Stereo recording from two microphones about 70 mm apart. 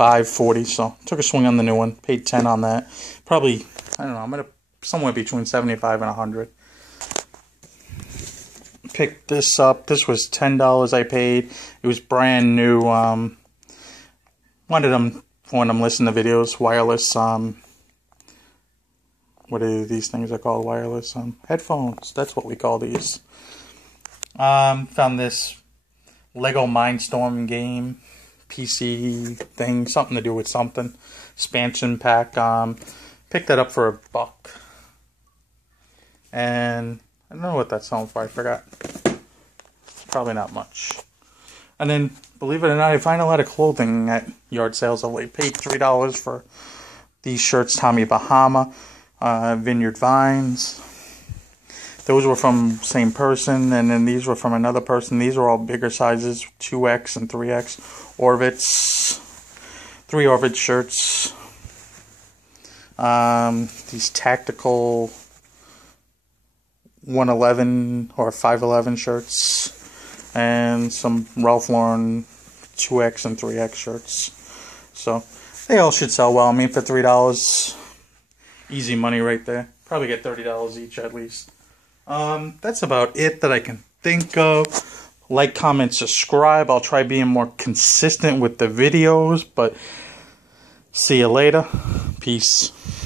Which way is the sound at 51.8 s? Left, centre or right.
Centre.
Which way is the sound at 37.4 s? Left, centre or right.
Left.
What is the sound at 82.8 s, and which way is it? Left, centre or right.
Speech, left.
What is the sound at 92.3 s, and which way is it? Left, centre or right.
Speech, centre.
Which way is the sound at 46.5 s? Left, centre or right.
Centre.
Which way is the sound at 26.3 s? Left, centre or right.
Left.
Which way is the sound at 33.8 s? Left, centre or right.
Left.